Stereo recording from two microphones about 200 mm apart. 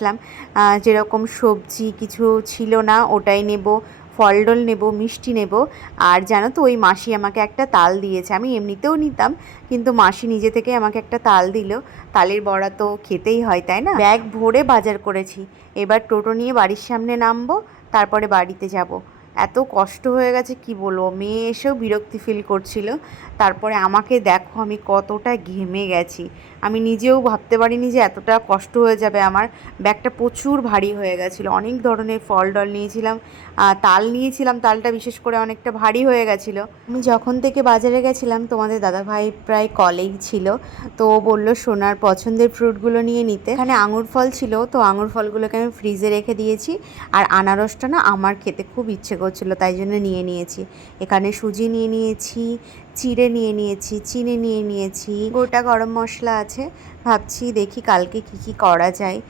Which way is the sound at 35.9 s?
5° right (ahead or behind).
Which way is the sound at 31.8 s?
15° right (ahead or behind).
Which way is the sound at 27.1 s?
20° right (ahead or behind).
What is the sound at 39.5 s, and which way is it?
A woman's voice, 20° right (ahead or behind).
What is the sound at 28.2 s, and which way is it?
A woman's voice, 10° right (ahead or behind).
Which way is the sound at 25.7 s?
45° right (ahead or behind).